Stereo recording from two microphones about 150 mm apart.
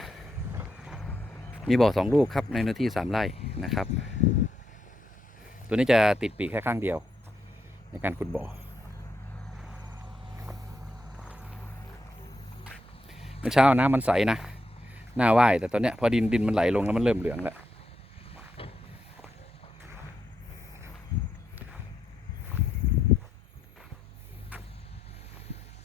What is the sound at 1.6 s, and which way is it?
Speech, centre (ahead or behind).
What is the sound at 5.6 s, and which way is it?
Speech, 5° right (ahead or behind).